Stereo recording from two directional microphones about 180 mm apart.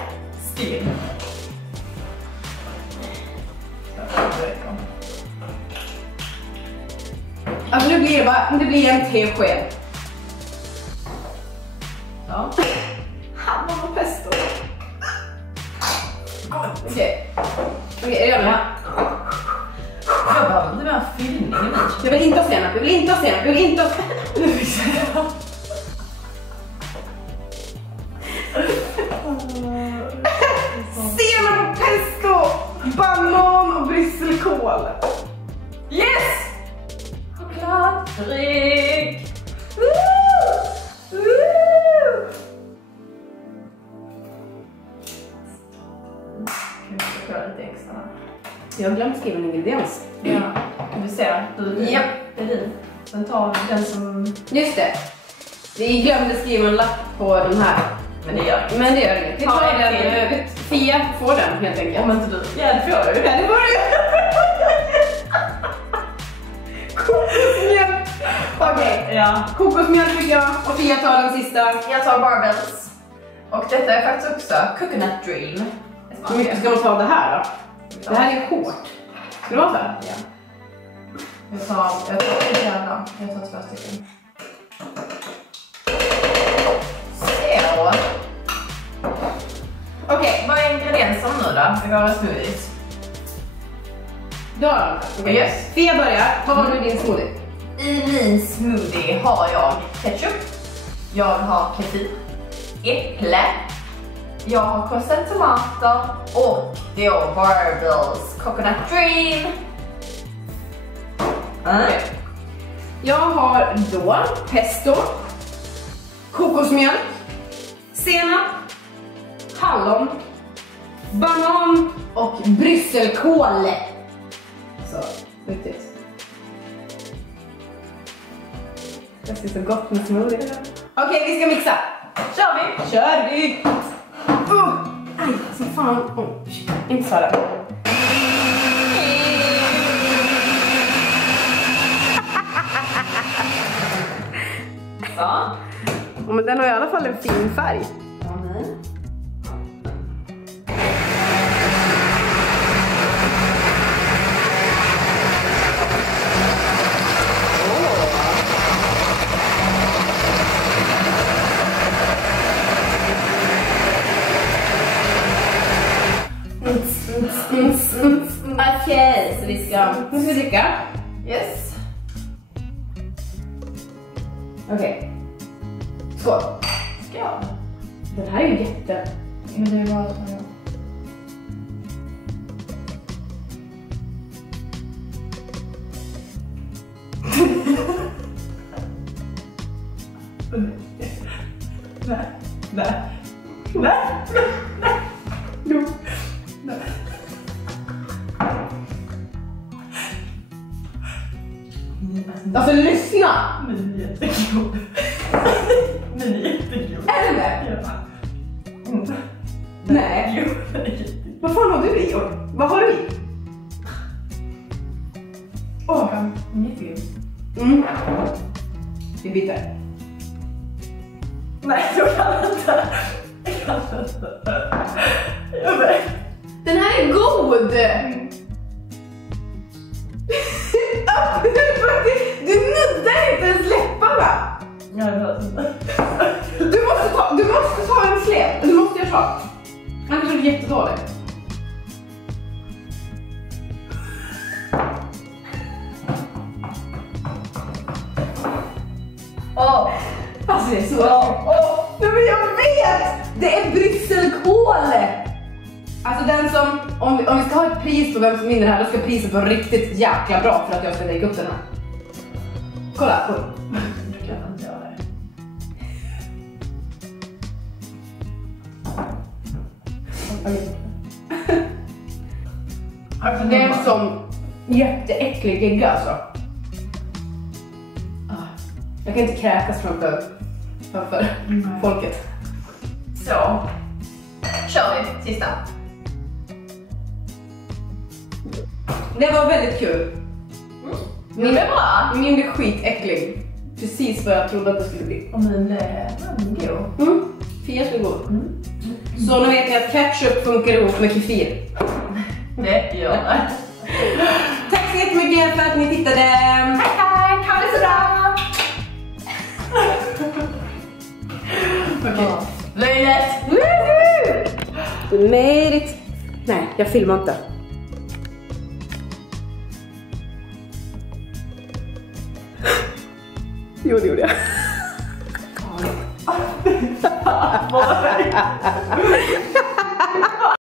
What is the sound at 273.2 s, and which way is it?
A woman's voice, 20° left (ahead or behind).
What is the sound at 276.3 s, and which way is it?
Music, centre (ahead or behind).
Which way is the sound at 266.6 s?
Centre (ahead or behind).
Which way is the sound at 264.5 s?
Centre (ahead or behind).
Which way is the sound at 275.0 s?
20° left (ahead or behind).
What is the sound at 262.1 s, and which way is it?
Music, centre (ahead or behind).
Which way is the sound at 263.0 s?
20° left (ahead or behind).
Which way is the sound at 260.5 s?
Centre (ahead or behind).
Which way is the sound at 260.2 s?
20° left (ahead or behind).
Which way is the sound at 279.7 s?
20° left (ahead or behind).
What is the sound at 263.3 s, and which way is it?
Speech, centre (ahead or behind).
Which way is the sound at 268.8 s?
Centre (ahead or behind).